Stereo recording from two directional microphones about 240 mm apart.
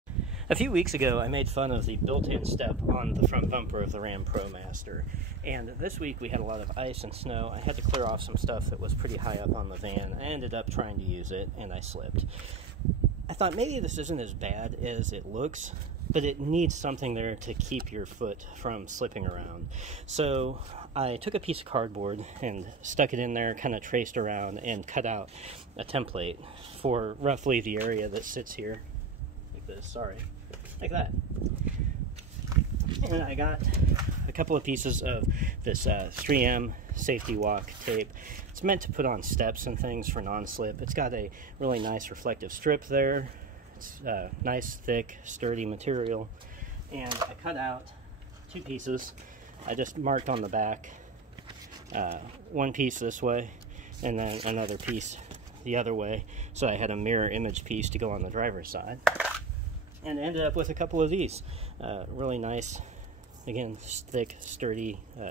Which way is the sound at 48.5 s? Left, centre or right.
Right.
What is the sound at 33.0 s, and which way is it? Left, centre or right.
Speech, right.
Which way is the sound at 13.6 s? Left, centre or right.
Right.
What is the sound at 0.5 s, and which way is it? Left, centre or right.
Speech, centre.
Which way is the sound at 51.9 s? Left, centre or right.
Right.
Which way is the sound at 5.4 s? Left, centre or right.
Right.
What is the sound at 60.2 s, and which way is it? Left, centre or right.
Speech, right.